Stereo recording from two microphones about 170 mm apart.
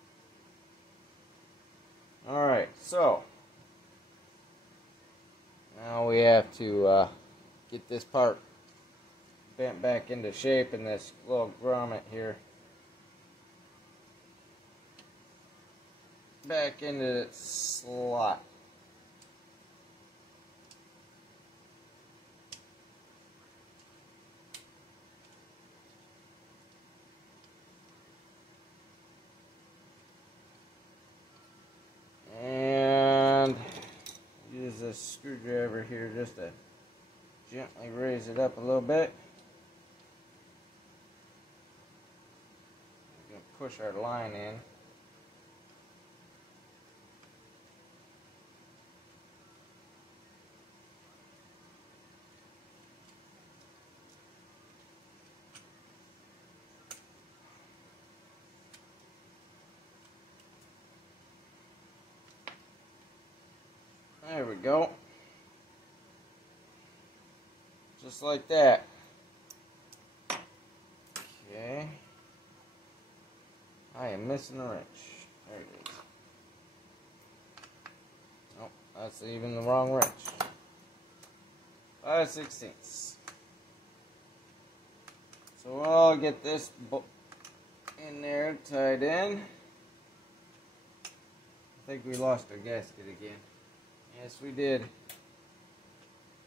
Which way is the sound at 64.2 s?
15° left (ahead or behind).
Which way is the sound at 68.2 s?
25° left (ahead or behind).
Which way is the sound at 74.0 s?
15° left (ahead or behind).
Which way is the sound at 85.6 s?
20° left (ahead or behind).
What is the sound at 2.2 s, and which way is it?
Speech, 25° left (ahead or behind).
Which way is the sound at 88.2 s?
20° left (ahead or behind).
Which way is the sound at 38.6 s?
15° left (ahead or behind).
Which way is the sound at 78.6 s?
20° left (ahead or behind).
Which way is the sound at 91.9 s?
5° left (ahead or behind).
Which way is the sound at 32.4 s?
15° left (ahead or behind).